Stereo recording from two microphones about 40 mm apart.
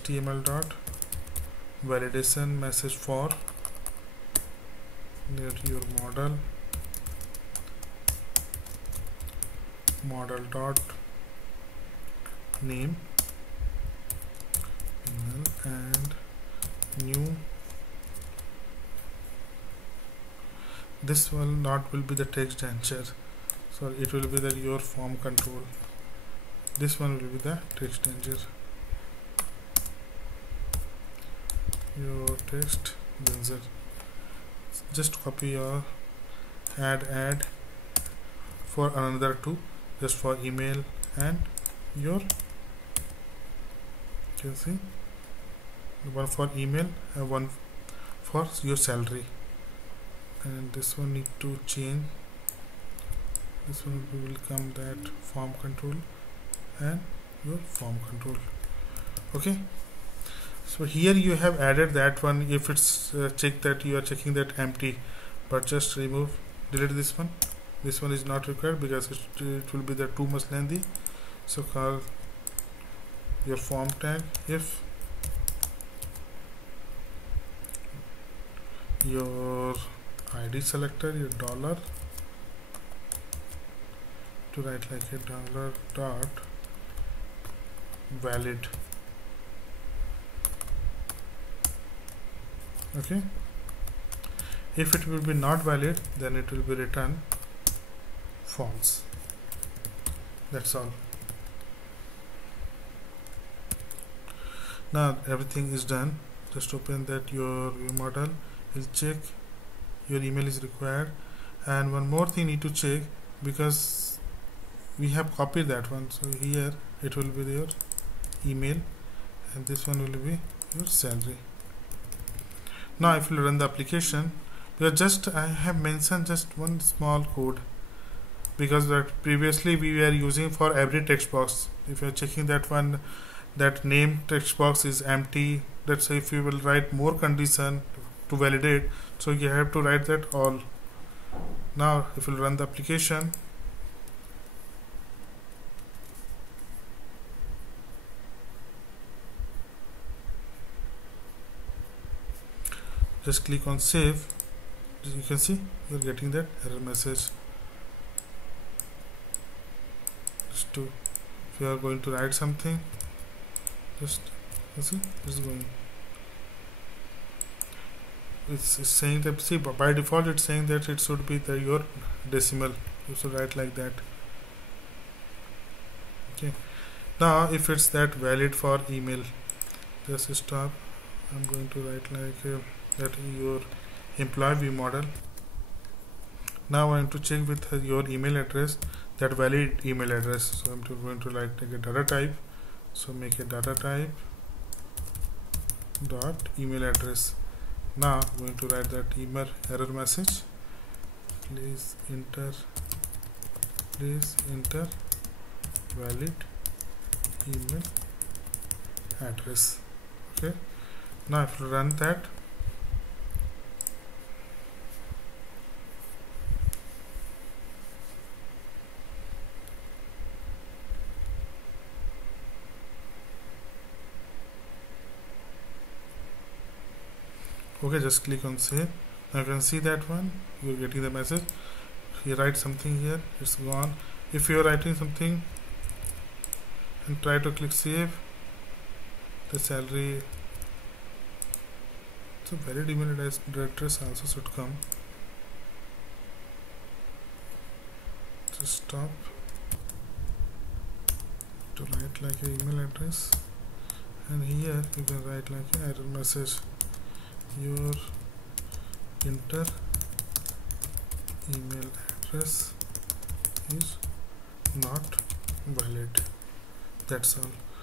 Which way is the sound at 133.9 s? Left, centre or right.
Centre.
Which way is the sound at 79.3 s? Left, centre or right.
Centre.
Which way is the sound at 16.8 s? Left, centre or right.
Right.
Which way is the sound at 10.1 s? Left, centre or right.
Centre.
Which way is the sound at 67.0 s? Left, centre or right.
Centre.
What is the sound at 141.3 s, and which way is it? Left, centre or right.
Speech, centre.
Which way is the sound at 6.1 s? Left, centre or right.
Centre.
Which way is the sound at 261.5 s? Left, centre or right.
Centre.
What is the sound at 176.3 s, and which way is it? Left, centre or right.
Speech, centre.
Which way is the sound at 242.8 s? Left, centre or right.
Centre.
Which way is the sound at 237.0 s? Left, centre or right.
Centre.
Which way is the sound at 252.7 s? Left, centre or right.
Centre.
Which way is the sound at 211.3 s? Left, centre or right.
Centre.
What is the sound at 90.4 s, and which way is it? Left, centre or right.
Typing, left.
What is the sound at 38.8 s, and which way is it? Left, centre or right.
Speech, centre.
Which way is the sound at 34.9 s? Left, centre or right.
Centre.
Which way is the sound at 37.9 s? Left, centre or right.
Centre.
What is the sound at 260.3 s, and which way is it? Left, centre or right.
Typing, centre.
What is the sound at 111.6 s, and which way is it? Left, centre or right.
Speech, centre.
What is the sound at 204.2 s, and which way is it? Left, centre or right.
Speech, centre.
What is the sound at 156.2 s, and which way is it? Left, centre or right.
Speech, centre.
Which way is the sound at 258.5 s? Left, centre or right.
Left.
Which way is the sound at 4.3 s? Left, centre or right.
Left.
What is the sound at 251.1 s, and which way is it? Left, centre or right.
Computer keyboard, left.